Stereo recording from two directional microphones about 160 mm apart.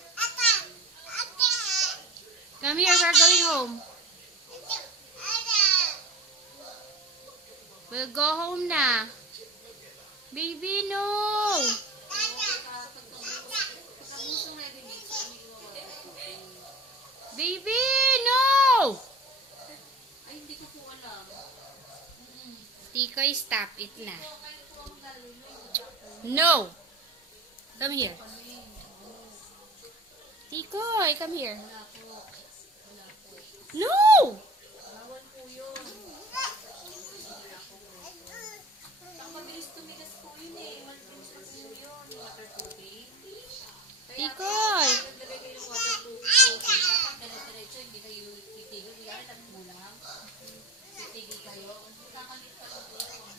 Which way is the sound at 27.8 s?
20° right (ahead or behind).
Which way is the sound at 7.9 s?
5° right (ahead or behind).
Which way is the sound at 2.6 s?
5° right (ahead or behind).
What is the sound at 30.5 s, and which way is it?
Speech, 20° right (ahead or behind).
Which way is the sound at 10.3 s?
5° right (ahead or behind).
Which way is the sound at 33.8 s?
20° right (ahead or behind).